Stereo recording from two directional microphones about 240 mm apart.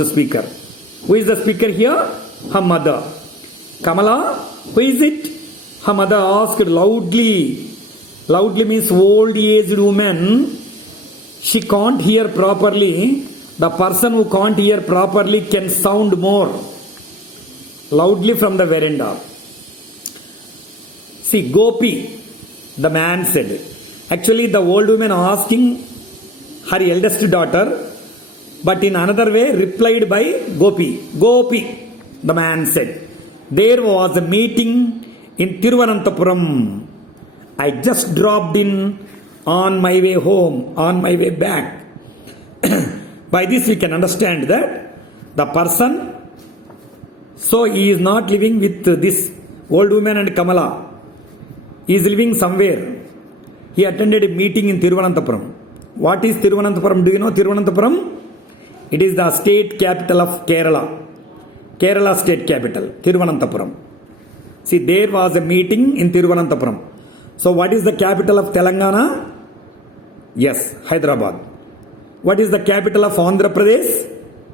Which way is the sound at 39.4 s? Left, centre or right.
Left.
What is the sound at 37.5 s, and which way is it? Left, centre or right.
A man's voice, left.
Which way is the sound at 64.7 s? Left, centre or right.
Left.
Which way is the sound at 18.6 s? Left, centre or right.
Centre.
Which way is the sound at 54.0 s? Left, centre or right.
Centre.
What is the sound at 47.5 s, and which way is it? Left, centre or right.
A man's voice, centre.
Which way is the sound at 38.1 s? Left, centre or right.
Centre.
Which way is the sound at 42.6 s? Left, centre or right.
Left.